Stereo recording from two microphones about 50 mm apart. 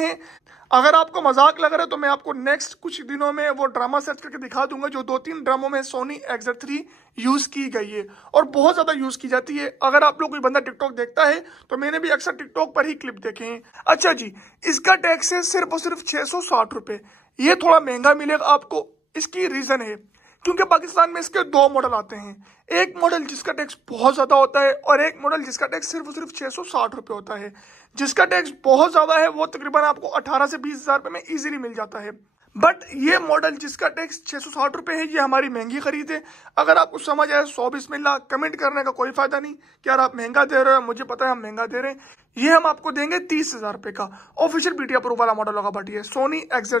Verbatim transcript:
हैं। अगर आपको मजाक लग रहा है तो मैं आपको नेक्स्ट कुछ दिनों में वो ड्रामा सेट करके दिखा दूंगा, जो दो तीन ड्रामों में Soni x Z three use की गई है और बहुत ज्यादा यूज की जाती है। अगर आप लोग कोई बंदा टिकटॉक देखता है तो मैंने भी अक्सर टिकटॉक पर ही क्लिप देखे हैं। अच्छा जी, इसका टैक्स है सिर्फ और सिर्फ छह सौ साठ रुपए। ये थोड़ा महंगा मिलेगा आपको, इसकी रीजन है क्योंकि पाकिस्तान में इसके दो मॉडल आते हैं, एक मॉडल जिसका टैक्स बहुत ज्यादा होता है और एक मॉडल जिसका टैक्स सिर्फ और सिर्फ छह सौ साठ रुपए होता है। जिसका टैक्स बहुत ज्यादा है वो तकरीबन आपको अठारह से बीस हजार रुपए में इजीली मिल जाता है। बट ये मॉडल जिसका टैक्स छह सौ साठ रुपए है, ये हमारी महंगी खरीद है। अगर आपको समझ आए सौ बिस्मिल्लाह, कमेंट करने का कोई फायदा नहीं कि यार आप महंगा दे रहे हो, मुझे पता है हम महंगा दे रहे हैं। ये हम आपको देंगे तीस हजार रुपए का। ऑफिशियल पीटीआई अप्रूवल वाला मॉडल होगा, बट ये सोनी एक्स जेड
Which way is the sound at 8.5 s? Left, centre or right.
Centre.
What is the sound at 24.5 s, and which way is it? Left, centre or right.
Speech, left.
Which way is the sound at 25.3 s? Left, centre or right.
Left.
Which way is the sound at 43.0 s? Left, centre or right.
Left.